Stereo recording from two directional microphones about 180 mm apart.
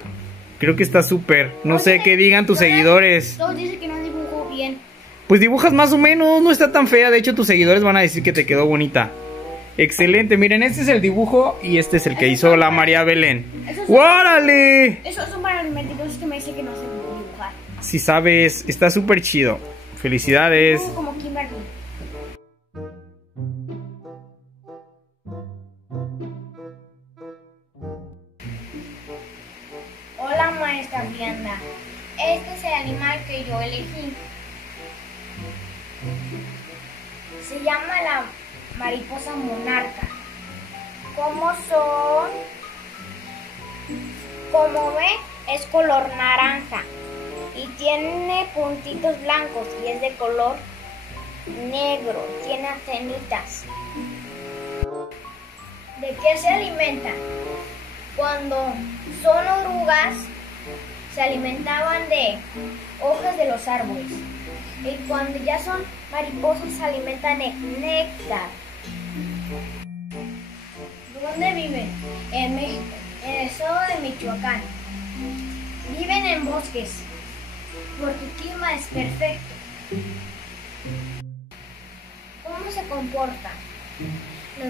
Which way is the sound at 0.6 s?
10° right (ahead or behind).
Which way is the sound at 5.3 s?
15° right (ahead or behind).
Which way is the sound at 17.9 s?
15° right (ahead or behind).